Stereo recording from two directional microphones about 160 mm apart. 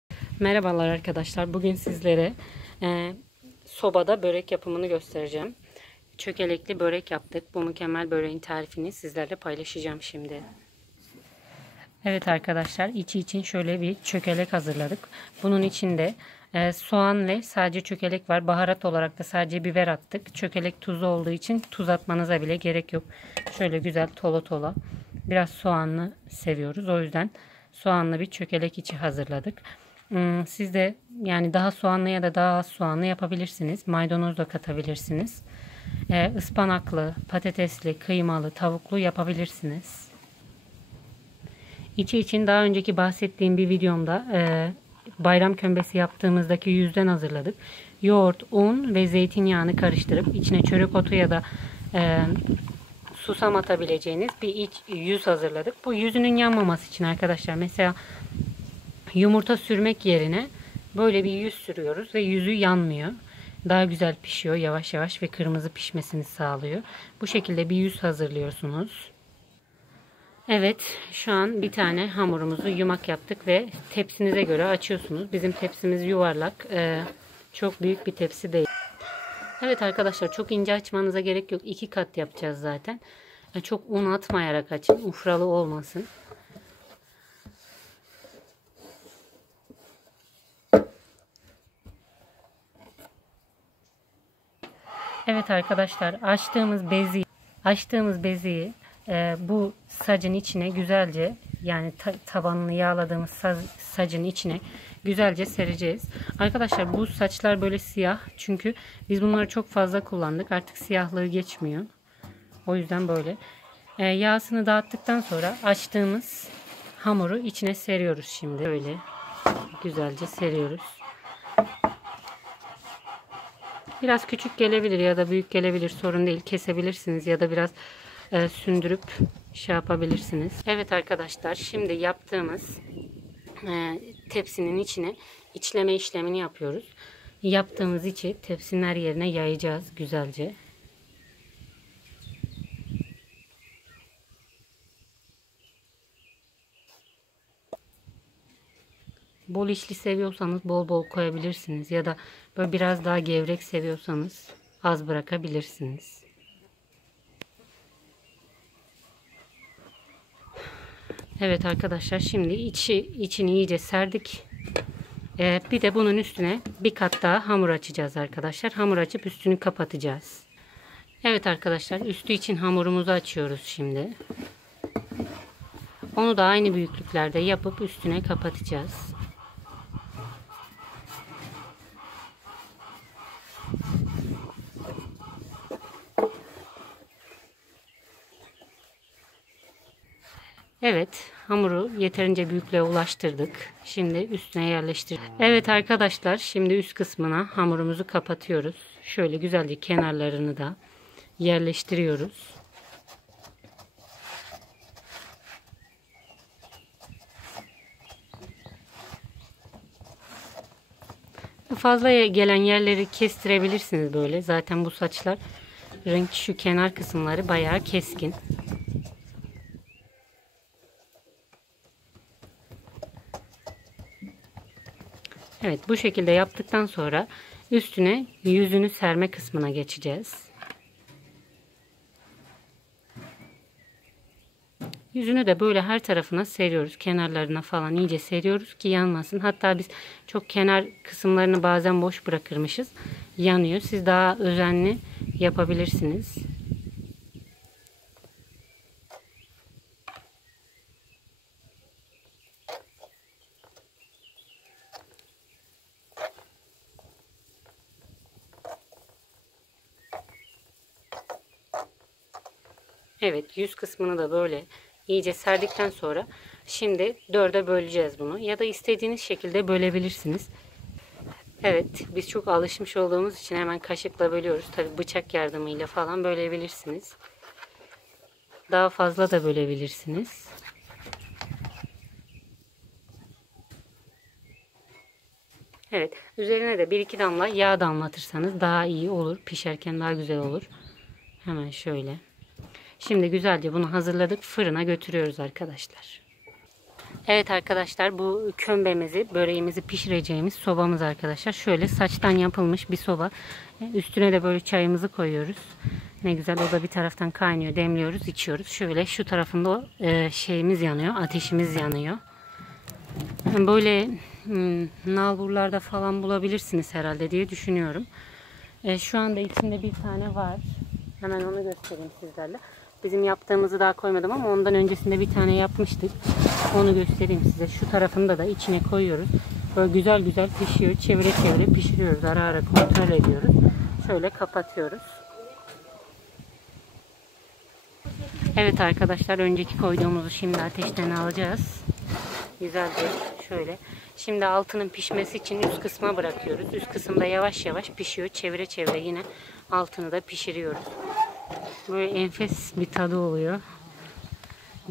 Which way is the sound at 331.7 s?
25° left (ahead or behind).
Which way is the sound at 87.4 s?
10° right (ahead or behind).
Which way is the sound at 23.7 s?
Centre (ahead or behind).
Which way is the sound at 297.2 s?
Centre (ahead or behind).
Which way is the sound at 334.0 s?
20° left (ahead or behind).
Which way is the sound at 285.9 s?
15° right (ahead or behind).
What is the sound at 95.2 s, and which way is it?
A woman's voice, 5° right (ahead or behind).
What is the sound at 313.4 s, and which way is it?
Speech, centre (ahead or behind).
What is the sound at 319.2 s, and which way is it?
Speech, 25° left (ahead or behind).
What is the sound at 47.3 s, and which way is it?
Speech, 10° right (ahead or behind).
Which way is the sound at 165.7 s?
Centre (ahead or behind).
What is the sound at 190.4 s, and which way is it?
Speech, centre (ahead or behind).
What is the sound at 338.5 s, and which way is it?
Speech, 5° right (ahead or behind).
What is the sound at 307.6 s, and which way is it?
Speech, 10° right (ahead or behind).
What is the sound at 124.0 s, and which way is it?
A woman's voice, centre (ahead or behind).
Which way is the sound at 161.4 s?
Centre (ahead or behind).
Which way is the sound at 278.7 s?
Centre (ahead or behind).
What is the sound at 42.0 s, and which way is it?
Speech, 5° right (ahead or behind).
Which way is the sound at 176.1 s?
Centre (ahead or behind).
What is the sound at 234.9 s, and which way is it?
Speech, centre (ahead or behind).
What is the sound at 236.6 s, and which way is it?
Speech, centre (ahead or behind).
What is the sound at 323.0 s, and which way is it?
Speech, 20° left (ahead or behind).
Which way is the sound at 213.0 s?
Centre (ahead or behind).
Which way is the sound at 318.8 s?
10° left (ahead or behind).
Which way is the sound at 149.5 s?
Centre (ahead or behind).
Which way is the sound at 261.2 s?
10° right (ahead or behind).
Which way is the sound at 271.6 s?
Centre (ahead or behind).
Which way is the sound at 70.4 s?
10° right (ahead or behind).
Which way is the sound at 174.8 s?
20° left (ahead or behind).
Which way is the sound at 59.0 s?
5° right (ahead or behind).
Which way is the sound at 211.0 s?
Centre (ahead or behind).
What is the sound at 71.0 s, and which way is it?
A woman's voice, 10° right (ahead or behind).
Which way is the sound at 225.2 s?
Centre (ahead or behind).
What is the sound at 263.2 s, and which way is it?
Speech, centre (ahead or behind).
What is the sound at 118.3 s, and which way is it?
Speech, centre (ahead or behind).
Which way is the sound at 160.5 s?
Centre (ahead or behind).